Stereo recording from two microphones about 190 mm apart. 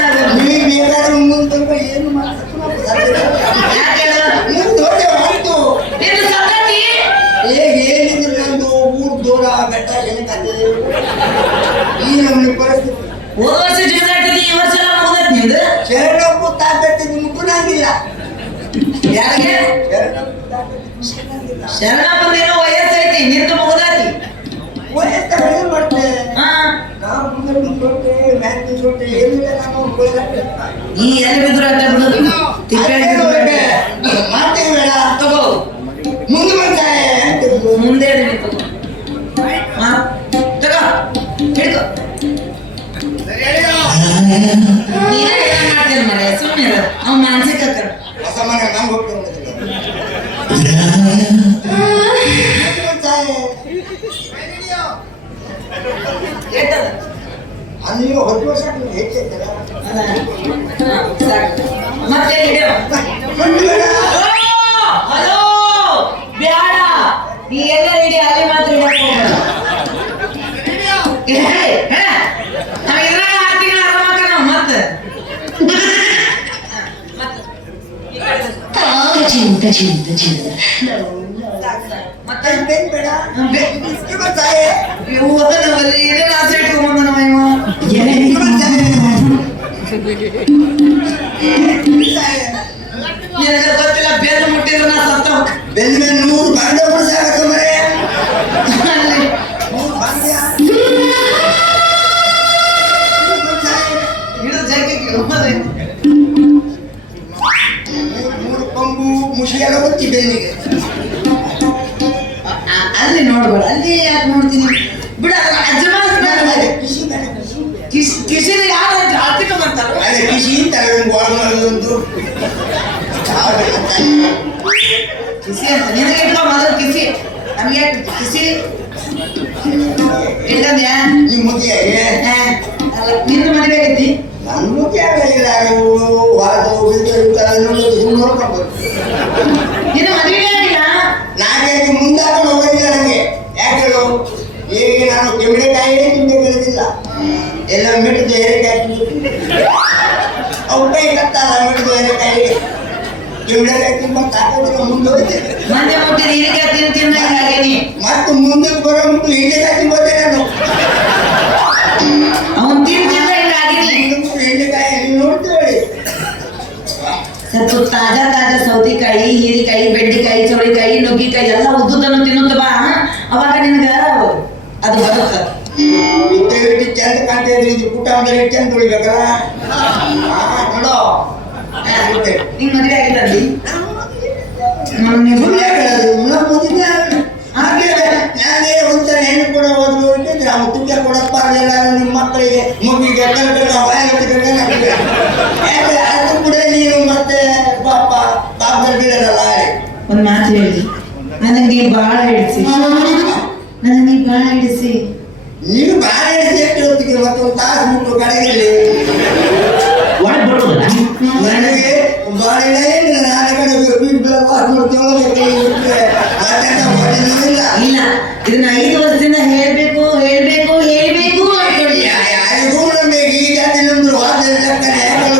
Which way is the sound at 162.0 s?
45° right (ahead or behind).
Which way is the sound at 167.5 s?
40° right (ahead or behind).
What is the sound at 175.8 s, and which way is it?
Music, 40° right (ahead or behind).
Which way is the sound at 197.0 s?
40° right (ahead or behind).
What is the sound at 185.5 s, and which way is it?
Music, 40° right (ahead or behind).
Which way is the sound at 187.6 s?
40° right (ahead or behind).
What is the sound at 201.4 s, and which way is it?
Music, 40° right (ahead or behind).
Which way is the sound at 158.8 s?
40° right (ahead or behind).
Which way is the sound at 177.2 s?
40° right (ahead or behind).